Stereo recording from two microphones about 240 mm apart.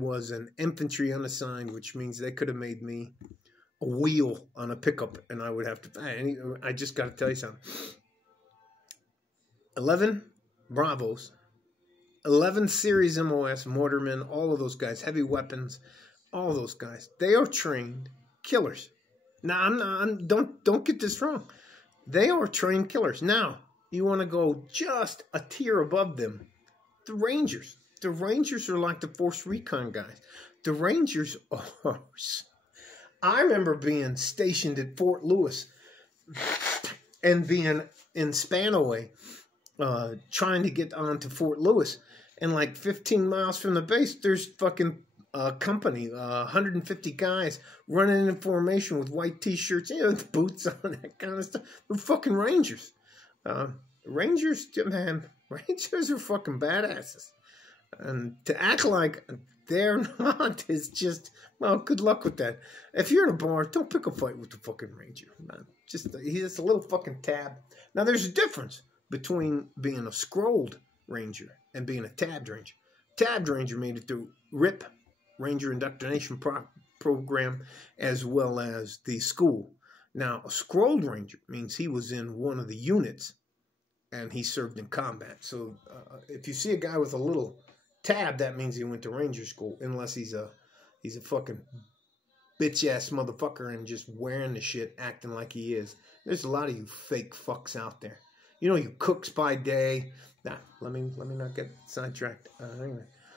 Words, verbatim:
was an infantry unassigned, which means they could have made me a wheel on a pickup, and I would have to. I just got to tell you something. Eleven Bravos, eleven Series M O S mortarmen, all of those guys, heavy weapons, all those guys. They are trained killers. Now, I'm not. I'm, don't don't get this wrong. They are trained killers. Now, you want to go just a tier above them. The Rangers. The Rangers are like the Force Recon guys. The Rangers are... I remember being stationed at Fort Lewis and being in Spanaway, uh, trying to get on to Fort Lewis. And like fifteen miles from the base, there's fucking a company, uh, one hundred fifty guys running in formation with white T-shirts, you know, with boots on, that kind of stuff. They're fucking Rangers. Uh, Rangers, man, Rangers are fucking badasses. And to act like they're not is just, well, good luck with that. If you're in a bar, don't pick a fight with the fucking Ranger. Man. Just, he's just a little fucking tab. Now, there's a difference between being a scrolled Ranger and being a tabbed Ranger. Tabbed Ranger made it through R I P, Ranger Indoctrination Pro Program, as well as the school. Now, a scrolled Ranger means he was in one of the units and he served in combat. So uh, if you see a guy with a little tab, that means he went to Ranger school, unless he's a he's a fucking bitch-ass motherfucker and just wearing the shit, acting like he is. There's a lot of you fake fucks out there. You know, you cooks by day. Nah, let me let me not get sidetracked. Uh, anyway,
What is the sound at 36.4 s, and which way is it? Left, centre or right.
Speech, centre.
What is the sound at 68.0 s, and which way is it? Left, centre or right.
Speech, centre.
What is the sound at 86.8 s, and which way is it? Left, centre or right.
Speech, centre.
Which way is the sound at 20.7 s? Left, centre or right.
Centre.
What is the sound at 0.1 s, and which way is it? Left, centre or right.
Speech, centre.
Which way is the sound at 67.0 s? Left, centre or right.
Centre.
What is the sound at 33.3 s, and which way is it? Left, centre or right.
Speech, centre.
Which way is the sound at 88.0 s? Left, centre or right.
Centre.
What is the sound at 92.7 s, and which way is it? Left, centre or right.
Speech, centre.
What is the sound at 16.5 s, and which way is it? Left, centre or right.
Speech, centre.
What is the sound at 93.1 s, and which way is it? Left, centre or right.
Speech, centre.